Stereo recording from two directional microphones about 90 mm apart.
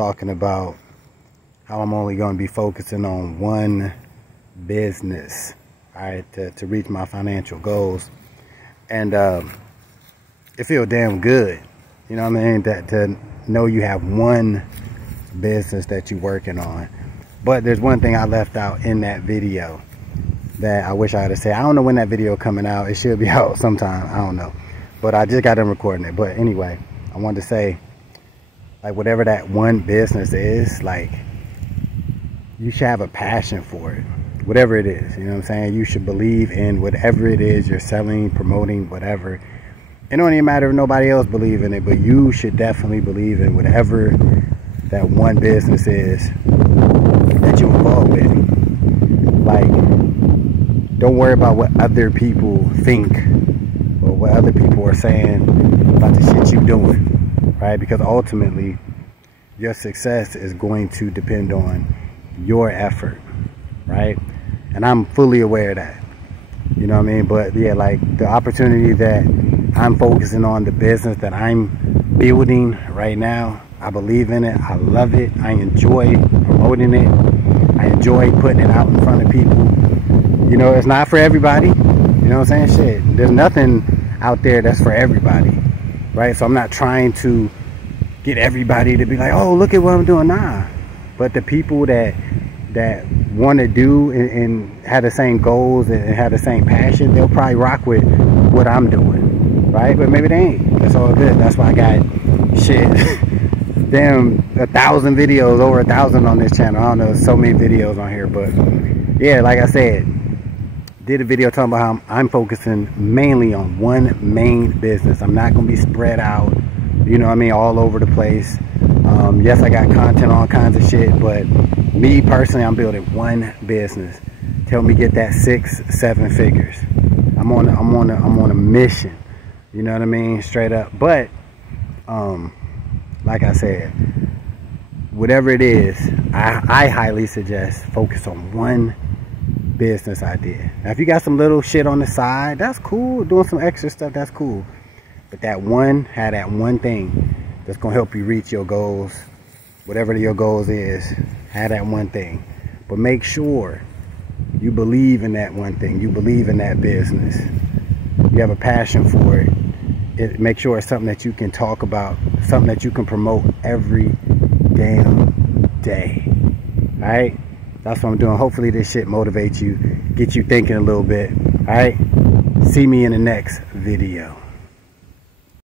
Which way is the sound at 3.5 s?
30° left (ahead or behind).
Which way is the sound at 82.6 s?
30° left (ahead or behind).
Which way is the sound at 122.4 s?
30° left (ahead or behind).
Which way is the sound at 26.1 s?
50° left (ahead or behind).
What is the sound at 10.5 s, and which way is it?
Speech, 35° left (ahead or behind).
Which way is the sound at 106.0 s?
30° left (ahead or behind).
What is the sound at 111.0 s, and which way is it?
Speech, 30° left (ahead or behind).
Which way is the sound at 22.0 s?
30° left (ahead or behind).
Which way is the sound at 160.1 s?
30° left (ahead or behind).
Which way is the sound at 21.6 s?
40° left (ahead or behind).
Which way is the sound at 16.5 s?
30° left (ahead or behind).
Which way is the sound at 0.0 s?
35° left (ahead or behind).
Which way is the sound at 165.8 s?
30° left (ahead or behind).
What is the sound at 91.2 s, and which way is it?
Speech, 25° left (ahead or behind).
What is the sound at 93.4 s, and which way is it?
Speech, 35° left (ahead or behind).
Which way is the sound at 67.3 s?
35° left (ahead or behind).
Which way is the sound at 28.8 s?
30° left (ahead or behind).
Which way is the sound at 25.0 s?
35° left (ahead or behind).